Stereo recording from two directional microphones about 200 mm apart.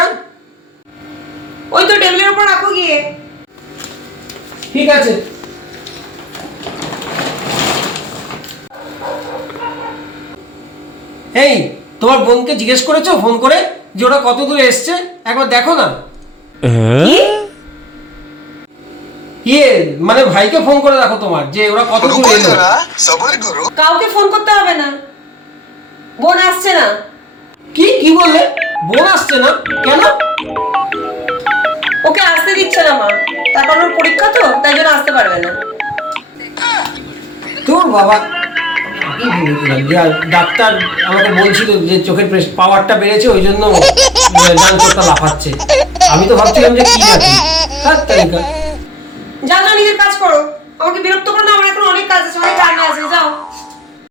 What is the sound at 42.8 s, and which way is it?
Speech, 5° right (ahead or behind).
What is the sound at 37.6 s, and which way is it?
Speech, centre (ahead or behind).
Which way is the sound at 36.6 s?
20° left (ahead or behind).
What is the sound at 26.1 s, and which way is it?
A woman's voice, 20° right (ahead or behind).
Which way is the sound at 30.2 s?
Centre (ahead or behind).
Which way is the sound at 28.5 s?
Centre (ahead or behind).